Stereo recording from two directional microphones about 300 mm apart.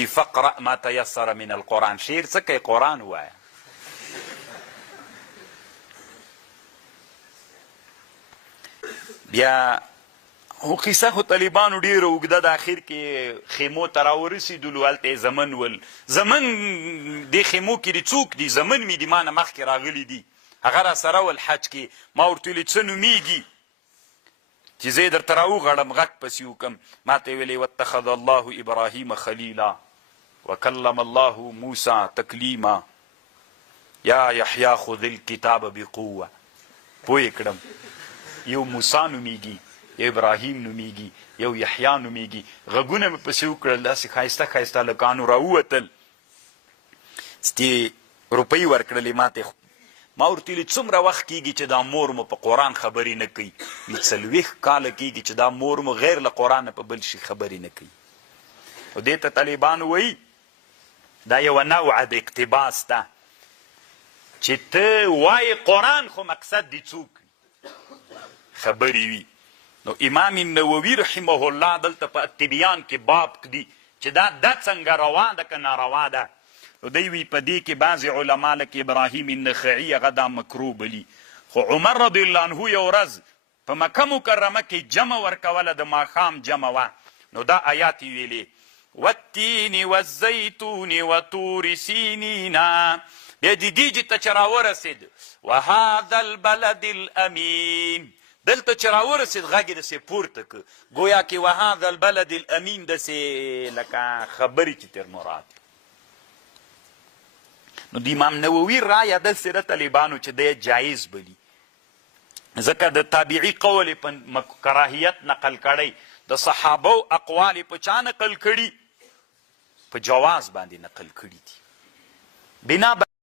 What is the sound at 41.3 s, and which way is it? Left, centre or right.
Speech, centre.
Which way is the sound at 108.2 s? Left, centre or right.
Centre.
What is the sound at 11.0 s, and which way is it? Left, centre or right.
Speech, centre.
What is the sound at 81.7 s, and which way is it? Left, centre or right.
A man's voice, centre.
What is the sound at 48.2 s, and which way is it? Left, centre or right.
Speech, centre.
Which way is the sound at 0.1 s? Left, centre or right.
Centre.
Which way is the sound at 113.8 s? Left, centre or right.
Centre.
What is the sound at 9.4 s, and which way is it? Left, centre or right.
Speech, centre.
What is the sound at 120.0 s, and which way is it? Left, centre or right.
A man's voice, centre.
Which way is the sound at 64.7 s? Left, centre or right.
Centre.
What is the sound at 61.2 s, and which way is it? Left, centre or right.
Speech, centre.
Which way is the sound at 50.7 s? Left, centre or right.
Centre.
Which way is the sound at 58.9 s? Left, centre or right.
Centre.